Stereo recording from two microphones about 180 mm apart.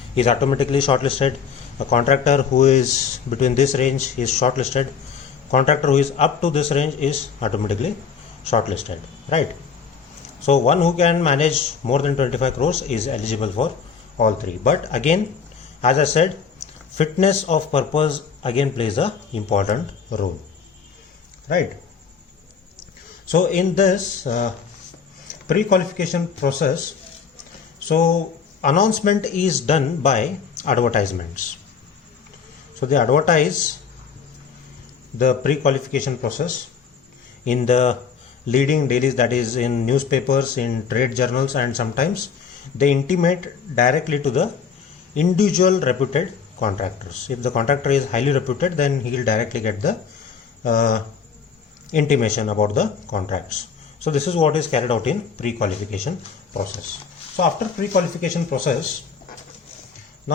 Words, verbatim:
is automatically shortlisted. A contractor who is between this range is shortlisted. Contractor who is up to this range is automatically shortlisted, right? So one who can manage more than twenty-five crores is eligible for all three. But again, as I said, fitness of purpose again plays a important role, right? So in this uh, pre-qualification process, so announcement is done by advertisements. So they advertise the pre-qualification process in the leading dailies, that is in newspapers, in trade journals, and sometimes they intimate directly to the individual reputed contractors. If the contractor is highly reputed, then he will directly get the uh, intimation about the contracts. So this is what is carried out in pre-qualification process. So after pre-qualification process,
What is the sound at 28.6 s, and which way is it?
Speech, 45° left (ahead or behind).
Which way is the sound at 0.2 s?
35° left (ahead or behind).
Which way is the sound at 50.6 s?
50° left (ahead or behind).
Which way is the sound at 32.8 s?
45° left (ahead or behind).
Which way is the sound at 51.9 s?
45° left (ahead or behind).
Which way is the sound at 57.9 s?
50° left (ahead or behind).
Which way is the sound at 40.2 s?
50° left (ahead or behind).